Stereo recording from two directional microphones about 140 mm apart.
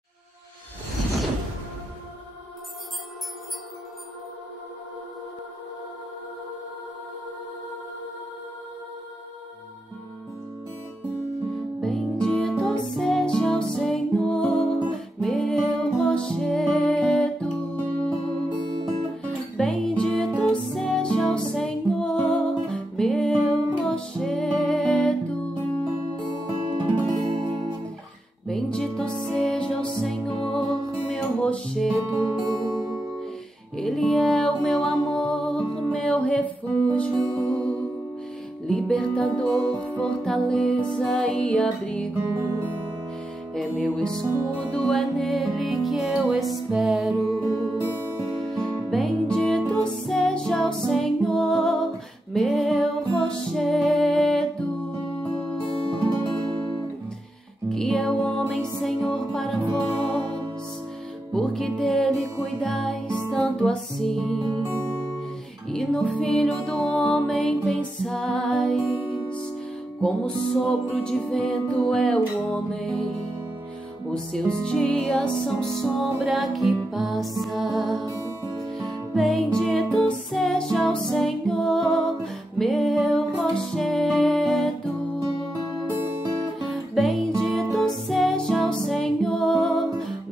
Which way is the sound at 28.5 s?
5° left (ahead or behind).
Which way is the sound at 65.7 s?
5° left (ahead or behind).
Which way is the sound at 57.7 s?
5° left (ahead or behind).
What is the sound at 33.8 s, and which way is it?
Music, centre (ahead or behind).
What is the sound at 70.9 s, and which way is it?
Music, centre (ahead or behind).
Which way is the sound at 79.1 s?
Centre (ahead or behind).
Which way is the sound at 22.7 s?
5° left (ahead or behind).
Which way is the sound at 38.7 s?
5° left (ahead or behind).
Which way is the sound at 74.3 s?
5° left (ahead or behind).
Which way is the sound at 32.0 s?
25° right (ahead or behind).